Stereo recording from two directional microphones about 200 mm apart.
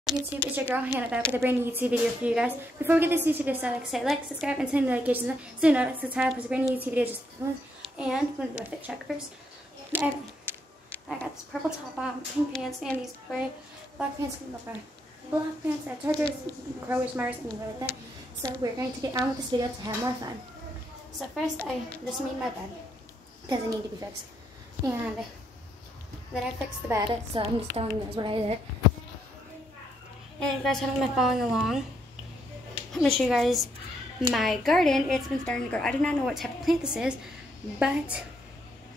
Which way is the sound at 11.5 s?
Centre (ahead or behind).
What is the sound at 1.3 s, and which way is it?
A woman's voice, 10° right (ahead or behind).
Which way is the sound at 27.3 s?
30° right (ahead or behind).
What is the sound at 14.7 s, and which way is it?
A woman's voice, 10° right (ahead or behind).